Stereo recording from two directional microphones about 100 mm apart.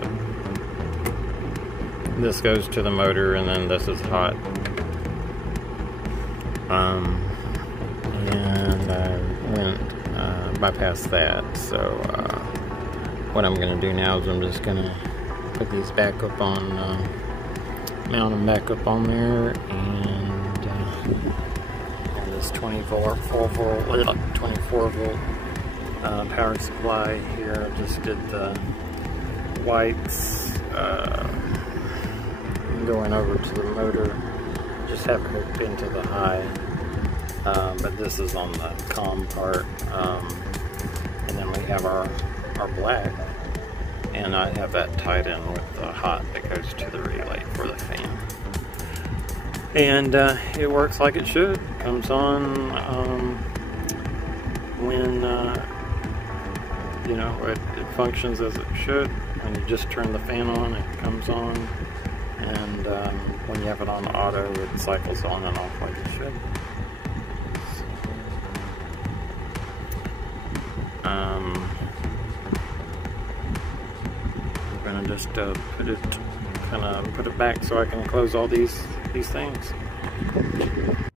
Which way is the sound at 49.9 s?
20° right (ahead or behind).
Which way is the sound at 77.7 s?
10° right (ahead or behind).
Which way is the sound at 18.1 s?
70° right (ahead or behind).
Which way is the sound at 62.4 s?
35° right (ahead or behind).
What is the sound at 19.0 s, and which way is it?
Music, 45° right (ahead or behind).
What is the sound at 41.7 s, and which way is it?
Speech, 30° right (ahead or behind).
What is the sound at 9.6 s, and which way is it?
Speech, 30° right (ahead or behind).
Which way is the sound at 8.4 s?
25° right (ahead or behind).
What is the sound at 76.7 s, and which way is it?
Speech, 25° right (ahead or behind).